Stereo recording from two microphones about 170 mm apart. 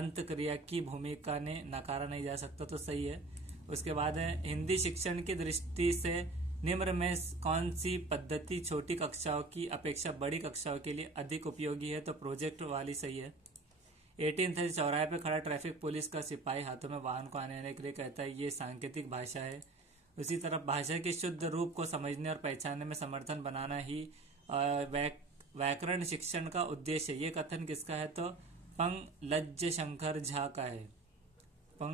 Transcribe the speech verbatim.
अंत क्रिया की भूमिका ने नकारा नहीं जा सकता, तो सही है। उसके बाद हिंदी शिक्षण की दृष्टि से निम्न में कौन सी पद्धति छोटी कक्षाओं की अपेक्षा बड़ी कक्षाओं के लिए अधिक उपयोगी है, तो प्रोजेक्ट वाली सही है। एटीन से चौराहे पे खड़ा ट्रैफिक पुलिस का सिपाही हाथों में वाहन को आने आने के लिए कहता है, ये सांकेतिक भाषा है। उसी तरह भाषा के शुद्ध रूप को समझने और पहचानने में समर्थन बनाना ही व्याकरण शिक्षण का उद्देश्य है। ये कथन किसका है, तो पंग लज्ज शंकर झा का है।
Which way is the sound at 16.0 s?
35° right (ahead or behind).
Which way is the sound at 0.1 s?
40° right (ahead or behind).